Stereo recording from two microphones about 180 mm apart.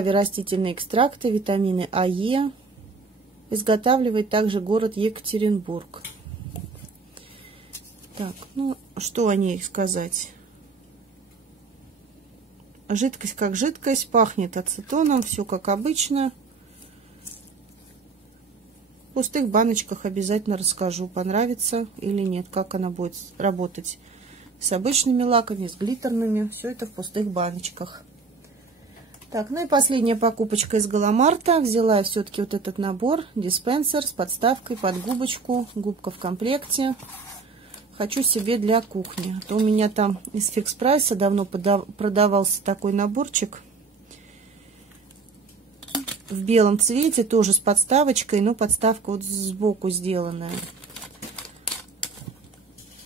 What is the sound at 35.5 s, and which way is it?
Speech, 30° right (ahead or behind).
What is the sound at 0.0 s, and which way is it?
Speech, 30° right (ahead or behind).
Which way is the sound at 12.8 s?
40° right (ahead or behind).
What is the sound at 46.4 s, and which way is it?
Speech, 35° right (ahead or behind).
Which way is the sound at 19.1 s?
50° right (ahead or behind).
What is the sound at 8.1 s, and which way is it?
A woman's voice, 30° right (ahead or behind).